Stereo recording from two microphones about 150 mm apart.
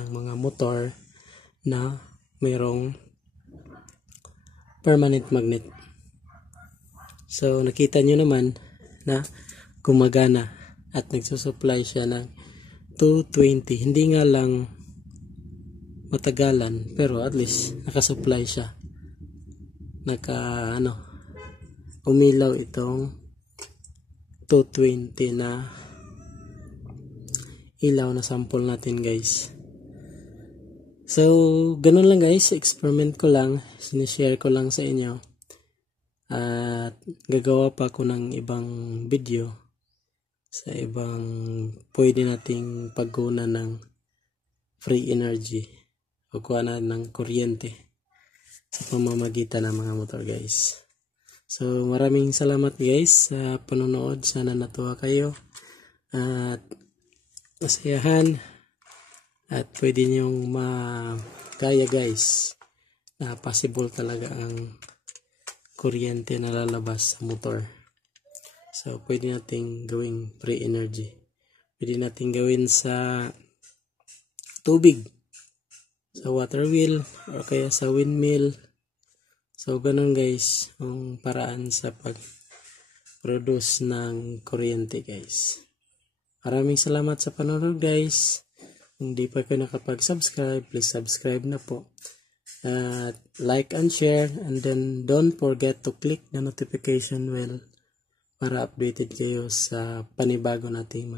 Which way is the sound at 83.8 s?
35° left (ahead or behind).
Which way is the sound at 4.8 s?
30° left (ahead or behind).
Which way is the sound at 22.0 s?
25° left (ahead or behind).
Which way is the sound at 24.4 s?
60° left (ahead or behind).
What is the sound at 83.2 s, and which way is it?
Speech, 60° left (ahead or behind).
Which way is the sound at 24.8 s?
35° left (ahead or behind).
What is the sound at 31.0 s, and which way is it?
Speech, 50° left (ahead or behind).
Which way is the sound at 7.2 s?
55° left (ahead or behind).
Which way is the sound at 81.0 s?
35° left (ahead or behind).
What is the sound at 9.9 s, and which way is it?
Speech, 40° left (ahead or behind).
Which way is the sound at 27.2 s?
25° left (ahead or behind).